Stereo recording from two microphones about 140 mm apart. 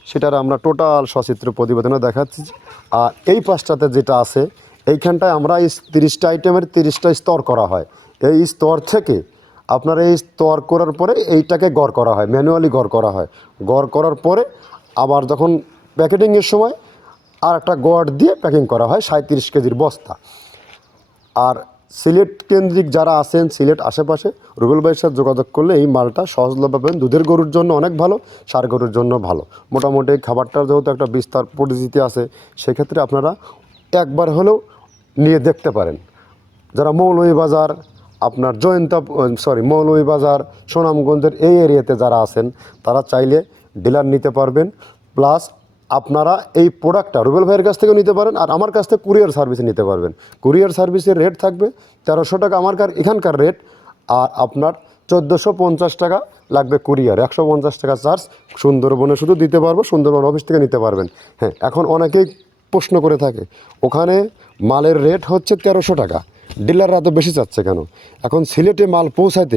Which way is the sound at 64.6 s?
40° right (ahead or behind).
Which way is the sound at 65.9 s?
45° right (ahead or behind).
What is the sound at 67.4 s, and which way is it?
Speech, 35° right (ahead or behind).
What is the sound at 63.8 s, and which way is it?
A man's voice, 30° right (ahead or behind).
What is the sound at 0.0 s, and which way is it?
Speech, 5° left (ahead or behind).